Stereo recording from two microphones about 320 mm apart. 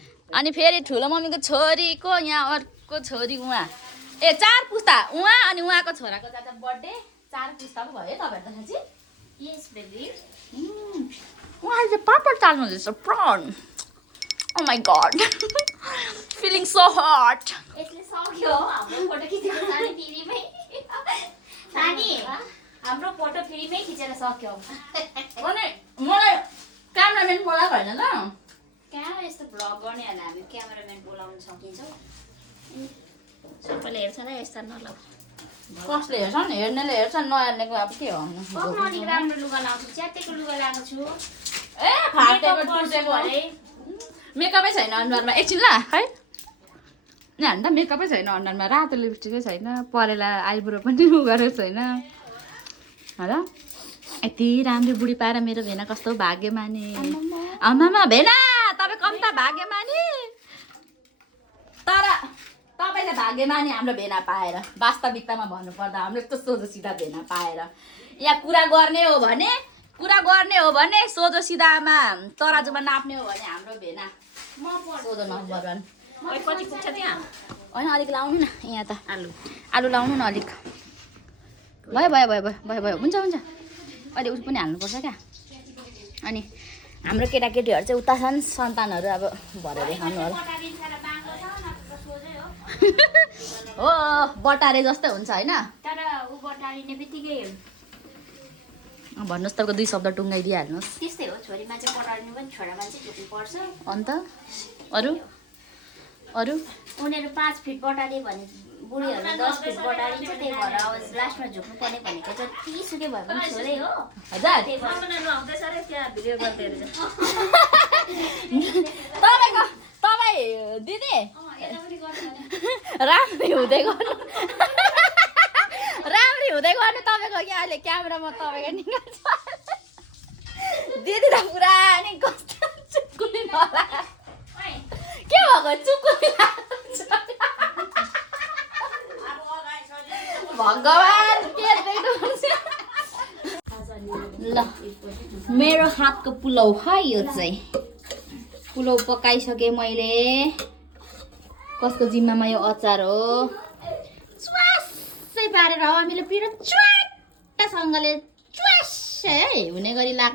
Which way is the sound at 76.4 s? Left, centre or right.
Centre.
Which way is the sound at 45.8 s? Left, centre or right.
Centre.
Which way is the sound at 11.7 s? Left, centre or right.
Centre.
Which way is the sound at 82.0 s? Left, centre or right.
Centre.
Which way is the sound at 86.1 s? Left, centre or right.
Centre.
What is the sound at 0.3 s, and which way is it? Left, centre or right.
A woman's voice, centre.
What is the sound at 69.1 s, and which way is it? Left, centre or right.
A woman's voice, left.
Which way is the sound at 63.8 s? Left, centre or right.
Centre.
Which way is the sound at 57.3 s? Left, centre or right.
Centre.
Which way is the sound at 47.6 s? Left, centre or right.
Centre.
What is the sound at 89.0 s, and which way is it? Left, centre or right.
Speech, centre.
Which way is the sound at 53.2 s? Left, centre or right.
Centre.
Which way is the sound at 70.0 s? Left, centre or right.
Centre.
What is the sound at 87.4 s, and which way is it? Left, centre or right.
Speech, centre.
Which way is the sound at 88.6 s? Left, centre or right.
Centre.